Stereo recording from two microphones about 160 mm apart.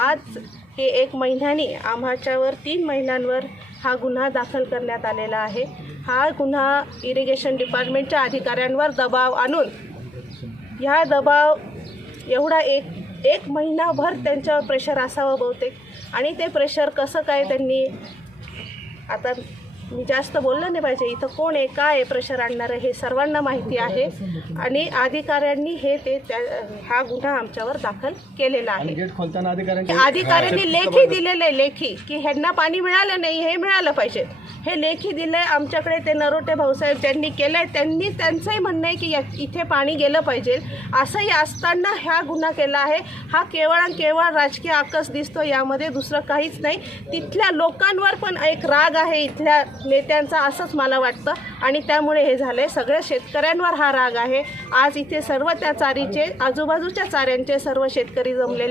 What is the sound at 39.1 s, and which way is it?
A woman's voice, 10° left (ahead or behind).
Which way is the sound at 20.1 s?
10° left (ahead or behind).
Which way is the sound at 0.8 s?
10° left (ahead or behind).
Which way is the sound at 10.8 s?
10° left (ahead or behind).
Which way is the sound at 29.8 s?
10° left (ahead or behind).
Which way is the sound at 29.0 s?
45° right (ahead or behind).